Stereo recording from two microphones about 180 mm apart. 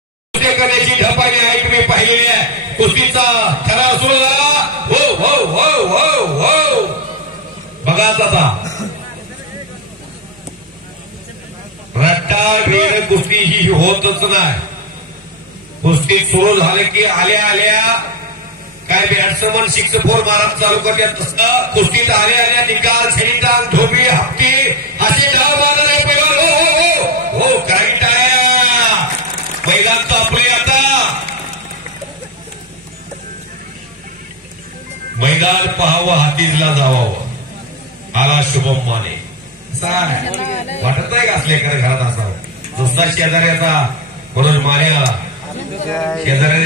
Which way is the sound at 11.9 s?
35° right (ahead or behind).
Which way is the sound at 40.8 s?
50° right (ahead or behind).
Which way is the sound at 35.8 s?
50° right (ahead or behind).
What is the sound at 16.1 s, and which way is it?
A man's voice, 55° right (ahead or behind).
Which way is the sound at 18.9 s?
50° right (ahead or behind).